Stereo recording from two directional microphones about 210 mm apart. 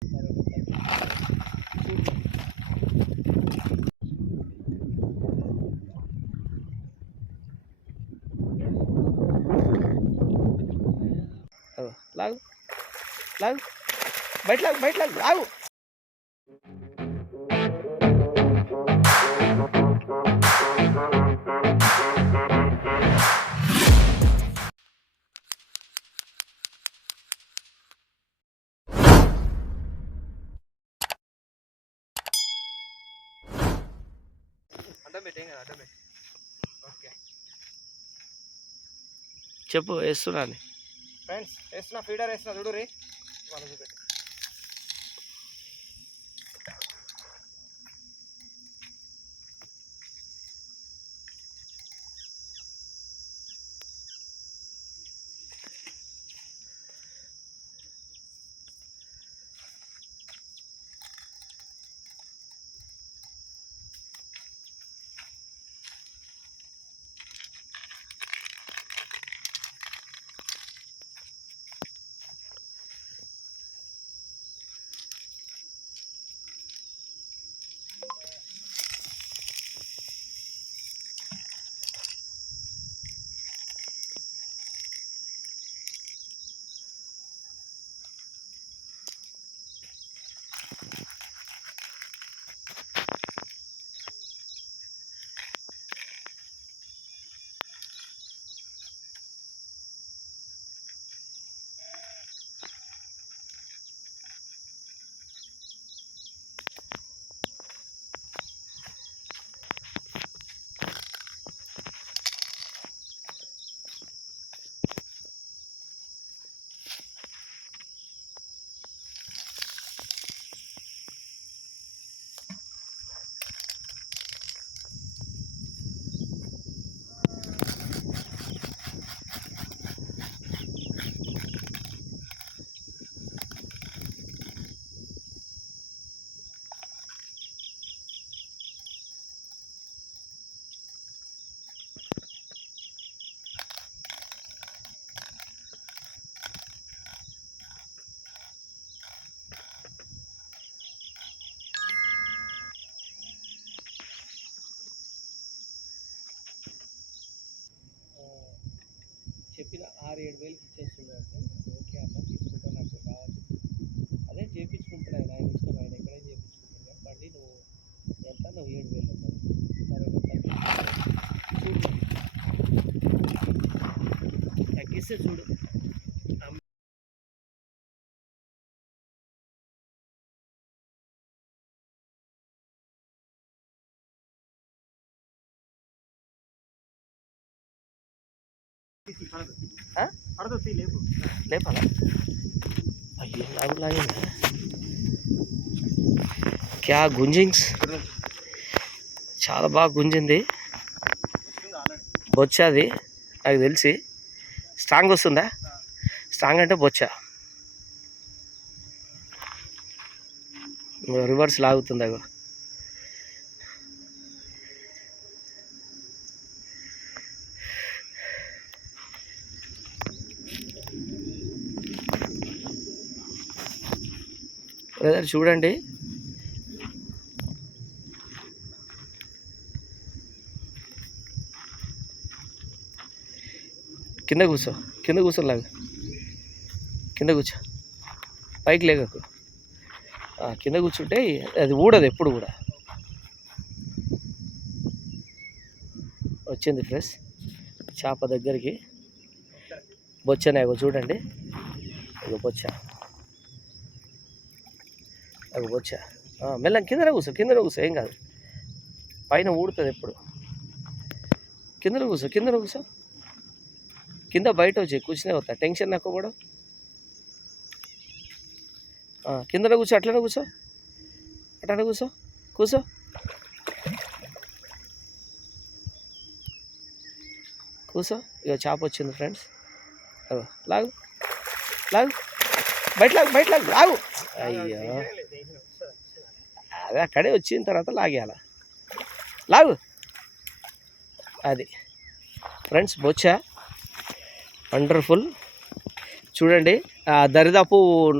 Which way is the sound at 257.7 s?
5° right (ahead or behind).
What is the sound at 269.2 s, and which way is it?
Speech, 5° left (ahead or behind).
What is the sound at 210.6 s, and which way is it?
Speech, 10° left (ahead or behind).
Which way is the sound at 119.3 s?
Centre (ahead or behind).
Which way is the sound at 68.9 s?
10° left (ahead or behind).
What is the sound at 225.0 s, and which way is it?
Speech, centre (ahead or behind).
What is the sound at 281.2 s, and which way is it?
Splash, 10° left (ahead or behind).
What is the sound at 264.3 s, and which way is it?
Speech, centre (ahead or behind).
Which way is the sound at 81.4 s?
40° left (ahead or behind).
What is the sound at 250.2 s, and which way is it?
Speech, centre (ahead or behind).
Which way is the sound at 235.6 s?
55° left (ahead or behind).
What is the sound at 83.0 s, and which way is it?
Cricket, 45° left (ahead or behind).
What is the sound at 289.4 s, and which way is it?
Speech, 5° right (ahead or behind).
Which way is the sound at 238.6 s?
Centre (ahead or behind).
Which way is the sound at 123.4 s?
45° left (ahead or behind).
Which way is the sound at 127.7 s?
10° left (ahead or behind).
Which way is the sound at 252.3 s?
10° right (ahead or behind).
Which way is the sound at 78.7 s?
10° left (ahead or behind).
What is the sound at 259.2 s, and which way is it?
Speech, centre (ahead or behind).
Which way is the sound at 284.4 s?
Centre (ahead or behind).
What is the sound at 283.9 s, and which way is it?
Speech, 15° left (ahead or behind).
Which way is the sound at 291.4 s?
5° right (ahead or behind).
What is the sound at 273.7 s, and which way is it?
Rowboat, 20° left (ahead or behind).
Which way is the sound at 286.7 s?
Centre (ahead or behind).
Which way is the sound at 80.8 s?
40° left (ahead or behind).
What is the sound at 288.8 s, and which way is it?
Rowboat, 20° left (ahead or behind).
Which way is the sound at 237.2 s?
5° left (ahead or behind).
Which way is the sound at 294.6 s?
Centre (ahead or behind).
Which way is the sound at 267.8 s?
25° right (ahead or behind).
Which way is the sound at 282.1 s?
10° left (ahead or behind).